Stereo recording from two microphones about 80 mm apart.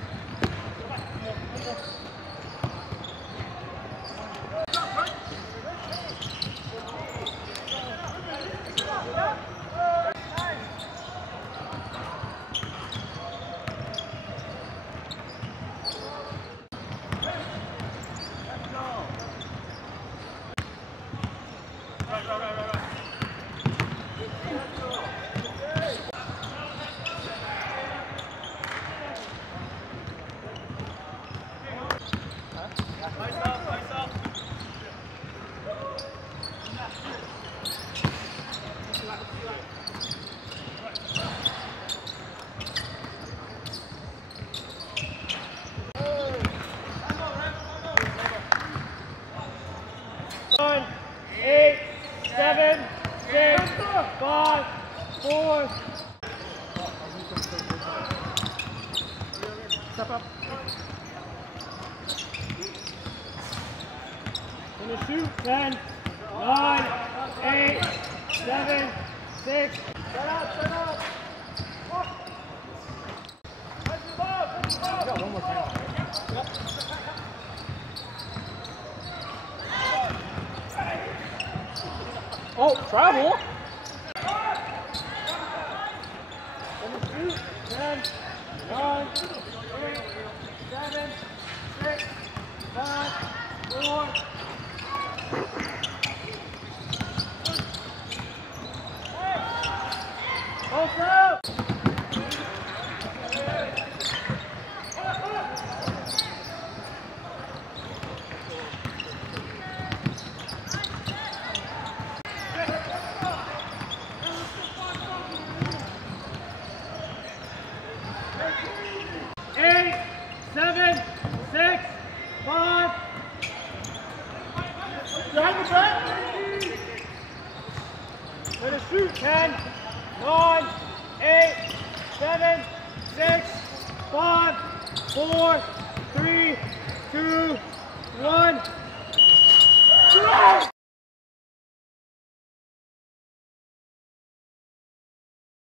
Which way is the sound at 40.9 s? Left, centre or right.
Centre.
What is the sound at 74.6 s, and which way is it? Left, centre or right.
Basketball bounce, centre.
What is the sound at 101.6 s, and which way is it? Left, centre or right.
Basketball bounce, centre.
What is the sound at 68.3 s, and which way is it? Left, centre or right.
Basketball bounce, centre.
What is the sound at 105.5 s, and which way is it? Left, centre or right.
Basketball bounce, centre.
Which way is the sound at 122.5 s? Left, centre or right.
Left.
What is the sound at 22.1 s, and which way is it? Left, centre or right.
Speech, centre.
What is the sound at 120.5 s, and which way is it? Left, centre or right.
Basketball bounce, left.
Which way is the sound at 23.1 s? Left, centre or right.
Centre.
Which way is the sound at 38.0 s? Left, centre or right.
Left.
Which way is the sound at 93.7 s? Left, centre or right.
Centre.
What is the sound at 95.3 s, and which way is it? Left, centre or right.
Basketball bounce, centre.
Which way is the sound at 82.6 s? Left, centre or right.
Right.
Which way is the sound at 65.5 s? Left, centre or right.
Left.